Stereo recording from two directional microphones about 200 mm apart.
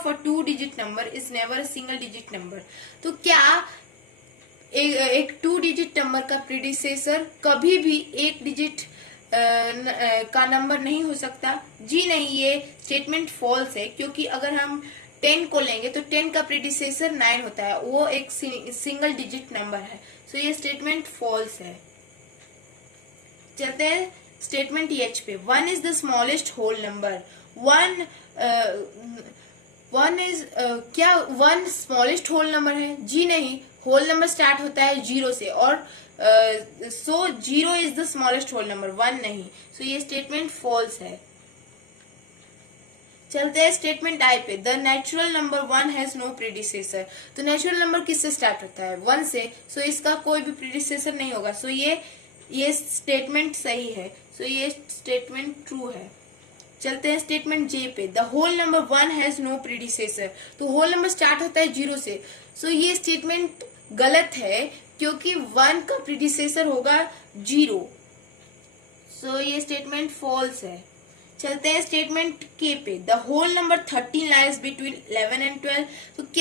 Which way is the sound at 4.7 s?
50° right (ahead or behind).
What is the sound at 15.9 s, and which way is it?
A woman's voice, 45° right (ahead or behind).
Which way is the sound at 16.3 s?
25° right (ahead or behind).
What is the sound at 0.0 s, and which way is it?
A woman's voice, 40° right (ahead or behind).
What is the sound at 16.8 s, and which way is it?
A woman's voice, 45° right (ahead or behind).